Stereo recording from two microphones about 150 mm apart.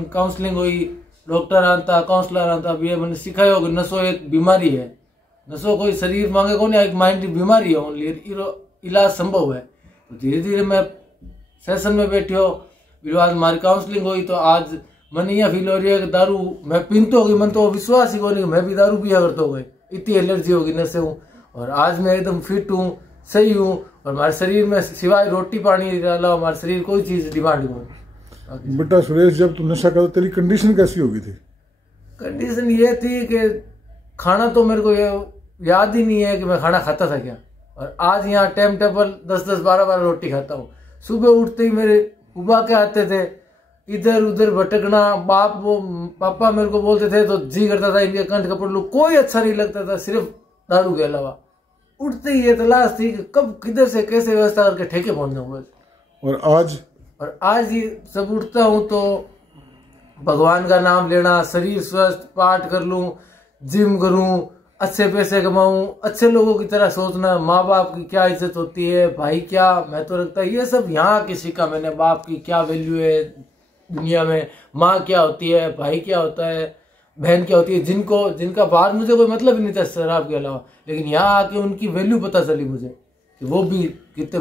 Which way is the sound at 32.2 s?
15° left (ahead or behind).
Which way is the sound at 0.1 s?
15° left (ahead or behind).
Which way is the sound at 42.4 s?
15° left (ahead or behind).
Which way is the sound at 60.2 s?
20° left (ahead or behind).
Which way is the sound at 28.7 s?
20° right (ahead or behind).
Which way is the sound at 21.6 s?
15° left (ahead or behind).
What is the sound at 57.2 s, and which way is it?
Speech, 15° left (ahead or behind).